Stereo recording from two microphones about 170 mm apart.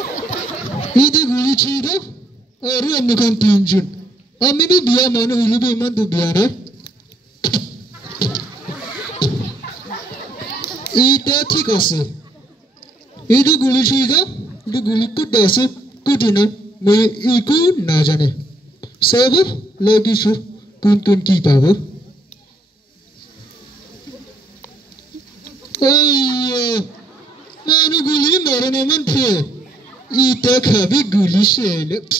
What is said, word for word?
Ini guli cina, orang yang makan tanjun. Ami bi biar mana ulu bi iman tu biar eh. Ita ঠিক আছে itu guli cina, itu guli kut dasa kutina, me iku na jane. Sebab lagi su kuntun ki pabu. Oh, mana guli mana naman phe. Ita khabi guli shele.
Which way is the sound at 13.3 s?
25° left (ahead or behind).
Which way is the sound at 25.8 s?
25° left (ahead or behind).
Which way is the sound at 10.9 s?
25° left (ahead or behind).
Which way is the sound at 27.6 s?
25° left (ahead or behind).